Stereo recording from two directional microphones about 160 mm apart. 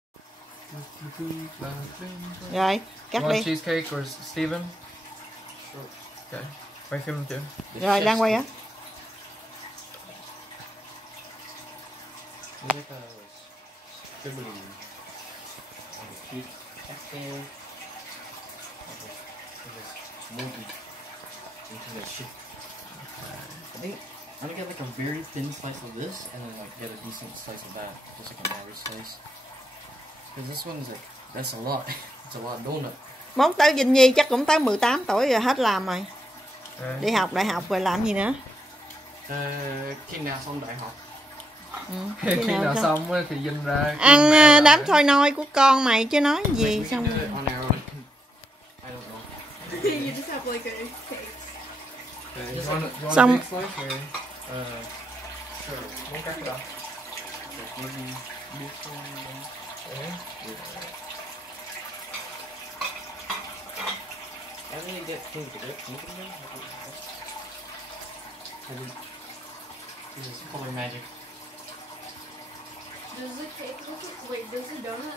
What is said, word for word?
Rồi, cắt đi. Cheesecake or Steven? Okay. Quay phim chưa? Rồi, đang quay á. I think I'm gonna get like a very thin slice of this and then like get a decent slice of that, just like an average slice. Because this one is like, that's a lot. It's a lot of donut. Món tới Vinh Nhi chắc cũng tới mười tám tuổi rồi, hết làm rồi. À. Đi học đại học rồi làm gì nữa? À, khi nào xong đại học? Ừ, khi, khi nào, nào xong thì Vinh ra ăn đám thôi nôi của con mày chứ nói gì. Like, xong rồi. I don't know. You just have like a cake. Okay, you want, you want xong. A big slice or, uh, sure. Muốn cắt cái đó. Okay. I really get things to get in there. This is color magic. Does the cake look, wait, does the donut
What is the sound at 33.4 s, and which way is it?
Speech, centre (ahead or behind).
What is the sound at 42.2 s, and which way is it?
Speech, centre (ahead or behind).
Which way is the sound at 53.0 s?
5° right (ahead or behind).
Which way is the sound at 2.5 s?
Centre (ahead or behind).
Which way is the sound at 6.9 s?
5° left (ahead or behind).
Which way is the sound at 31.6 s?
70° right (ahead or behind).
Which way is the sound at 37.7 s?
Centre (ahead or behind).